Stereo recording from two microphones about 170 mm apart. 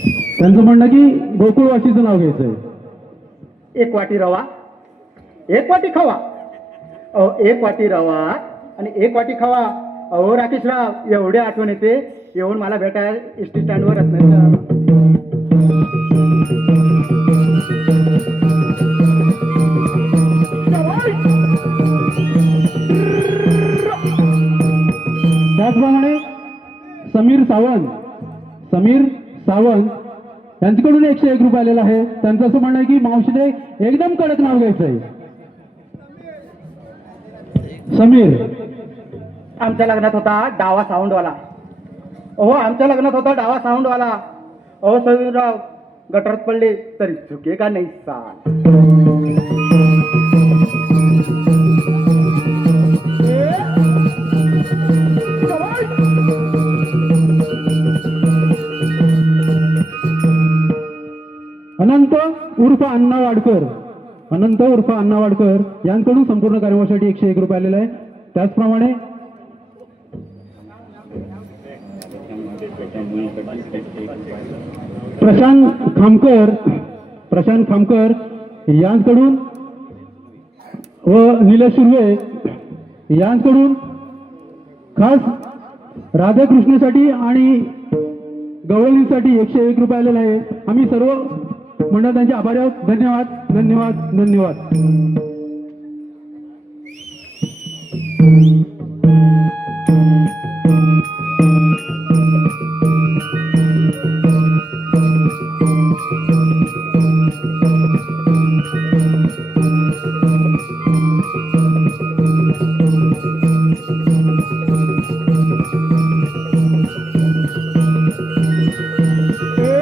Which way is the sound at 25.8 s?
30° right (ahead or behind).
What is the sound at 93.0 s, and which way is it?
A man's voice, 5° right (ahead or behind).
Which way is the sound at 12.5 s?
5° right (ahead or behind).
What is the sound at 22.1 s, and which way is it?
Music, 40° right (ahead or behind).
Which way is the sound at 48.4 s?
Centre (ahead or behind).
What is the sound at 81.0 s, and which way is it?
A man's voice, 35° right (ahead or behind).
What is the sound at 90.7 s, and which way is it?
Speech, 10° right (ahead or behind).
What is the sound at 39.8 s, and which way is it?
A man's voice, 10° right (ahead or behind).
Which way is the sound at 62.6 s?
35° right (ahead or behind).